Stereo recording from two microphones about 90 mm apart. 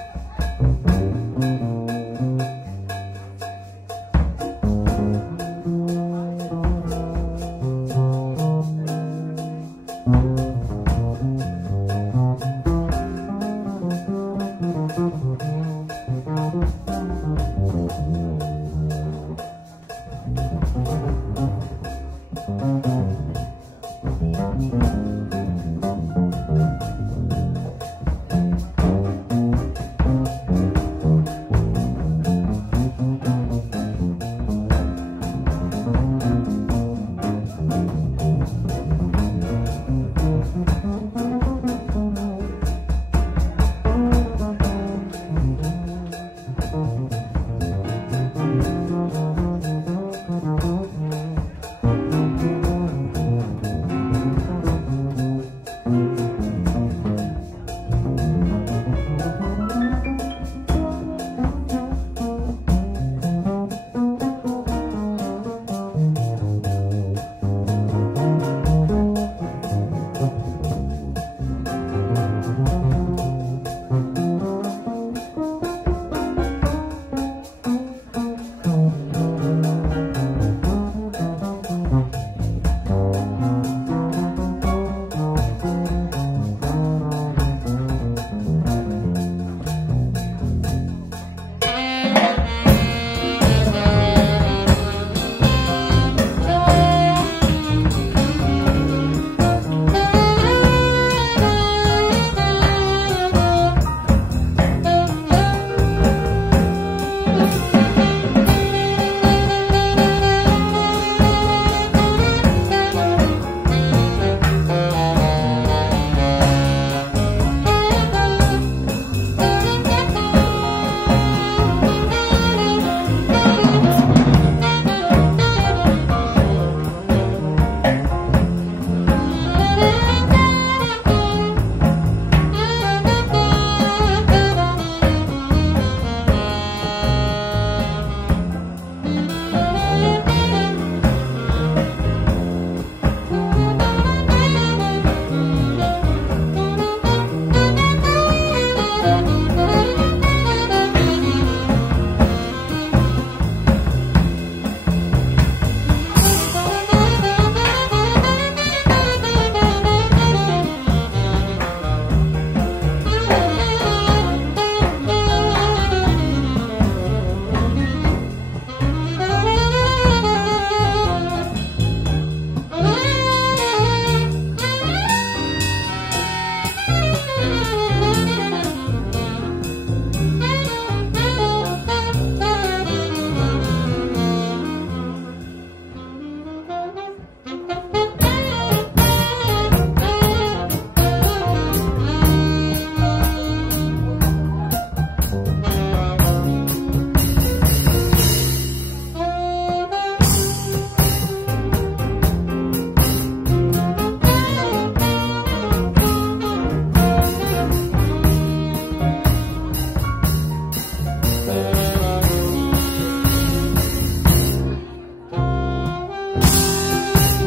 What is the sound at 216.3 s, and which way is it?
Music, 25° left (ahead or behind).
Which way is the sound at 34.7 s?
30° left (ahead or behind).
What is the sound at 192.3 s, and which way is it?
Music, 20° right (ahead or behind).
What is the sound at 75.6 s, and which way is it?
Music, 30° left (ahead or behind).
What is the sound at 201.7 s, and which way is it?
Music, 20° left (ahead or behind).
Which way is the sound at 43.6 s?
30° left (ahead or behind).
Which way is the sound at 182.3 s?
20° right (ahead or behind).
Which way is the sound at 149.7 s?
25° left (ahead or behind).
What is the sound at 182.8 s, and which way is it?
Music, 20° right (ahead or behind).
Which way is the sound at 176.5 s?
20° right (ahead or behind).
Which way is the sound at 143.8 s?
25° left (ahead or behind).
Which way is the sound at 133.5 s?
25° left (ahead or behind).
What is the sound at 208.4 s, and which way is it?
Music, 20° right (ahead or behind).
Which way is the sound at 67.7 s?
30° left (ahead or behind).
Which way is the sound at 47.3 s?
30° left (ahead or behind).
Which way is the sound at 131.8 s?
25° left (ahead or behind).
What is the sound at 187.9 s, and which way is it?
Music, 15° right (ahead or behind).